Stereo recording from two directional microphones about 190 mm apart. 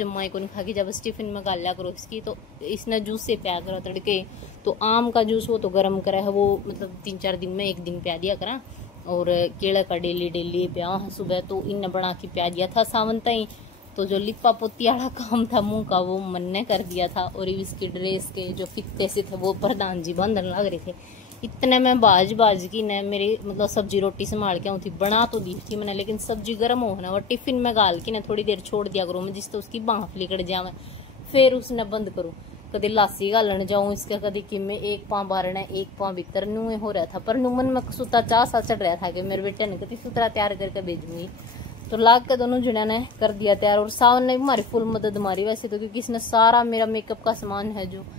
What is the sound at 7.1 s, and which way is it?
A woman's voice, 50° left (ahead or behind).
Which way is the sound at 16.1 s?
35° left (ahead or behind).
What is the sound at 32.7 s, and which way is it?
A woman's voice, 30° left (ahead or behind).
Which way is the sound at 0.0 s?
45° left (ahead or behind).